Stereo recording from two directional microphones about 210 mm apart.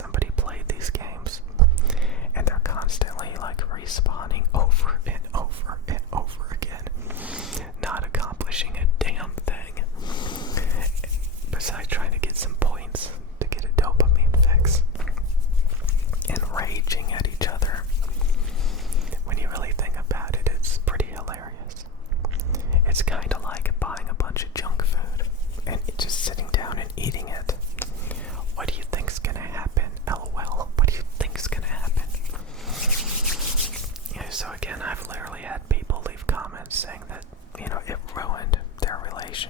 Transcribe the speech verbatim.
somebody played these games, and they're constantly like respawning over and over and over again, not accomplishing a damn thing besides trying to get some points to get a dopamine fix and raging at each other. When you really think about it, it's pretty hilarious. It's kind of like buying a bunch of junk food and just sitting down and eating it. What do you think's gonna happen? LOL. What do you think's gonna happen? Yeah, so again, I've literally had people leave comments saying that, you know, it ruined their relation,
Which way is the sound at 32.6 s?
Centre (ahead or behind).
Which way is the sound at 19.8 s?
15° right (ahead or behind).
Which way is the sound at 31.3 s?
5° left (ahead or behind).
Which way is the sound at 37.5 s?
10° left (ahead or behind).